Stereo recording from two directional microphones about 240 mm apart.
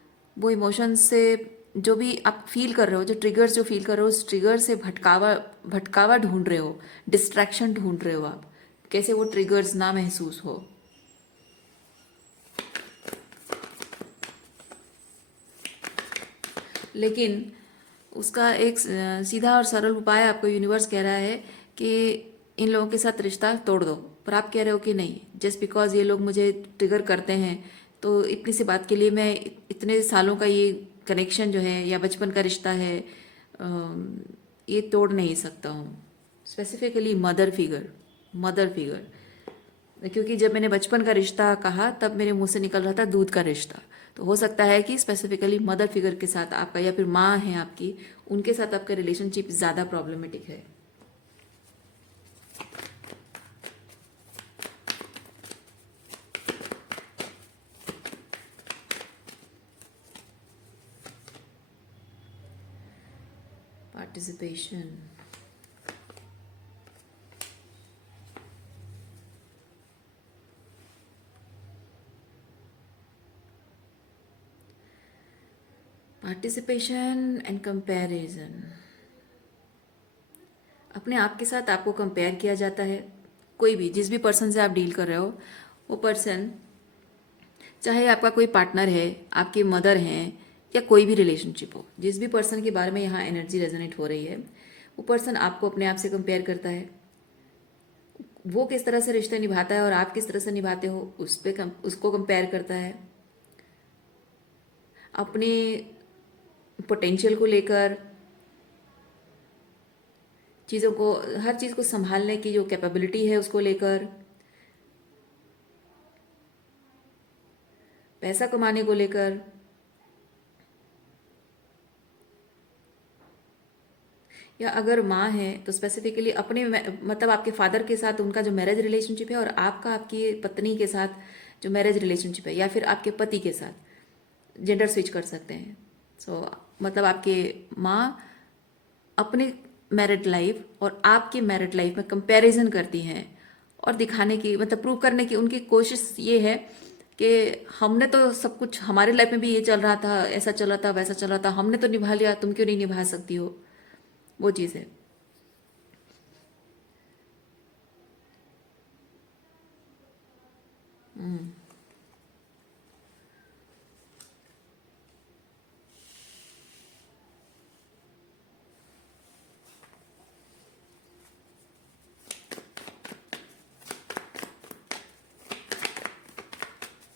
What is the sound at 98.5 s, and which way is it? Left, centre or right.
Speech, left.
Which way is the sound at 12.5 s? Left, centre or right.
Centre.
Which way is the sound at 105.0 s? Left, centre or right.
Left.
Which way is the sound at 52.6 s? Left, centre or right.
Left.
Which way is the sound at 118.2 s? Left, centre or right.
Left.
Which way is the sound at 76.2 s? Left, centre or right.
Left.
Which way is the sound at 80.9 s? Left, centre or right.
Left.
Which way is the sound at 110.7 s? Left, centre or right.
Left.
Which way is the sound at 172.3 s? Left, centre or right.
Centre.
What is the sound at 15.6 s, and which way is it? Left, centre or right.
Finger snapping, centre.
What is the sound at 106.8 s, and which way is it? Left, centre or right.
Speech, left.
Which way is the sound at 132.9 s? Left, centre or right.
Left.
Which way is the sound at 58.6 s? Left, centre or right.
Left.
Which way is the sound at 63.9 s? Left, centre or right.
Left.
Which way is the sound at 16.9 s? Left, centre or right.
Left.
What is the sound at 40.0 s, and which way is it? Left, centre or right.
A woman's voice, left.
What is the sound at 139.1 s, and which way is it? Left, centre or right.
A woman's voice, left.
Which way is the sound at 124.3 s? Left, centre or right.
Left.